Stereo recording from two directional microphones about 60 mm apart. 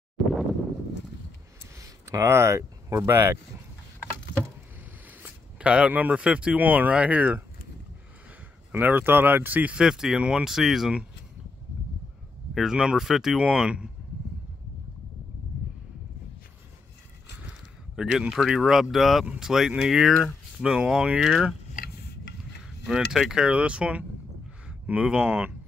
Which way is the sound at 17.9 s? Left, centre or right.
Centre.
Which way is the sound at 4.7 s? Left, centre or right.
Right.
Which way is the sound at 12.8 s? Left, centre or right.
Centre.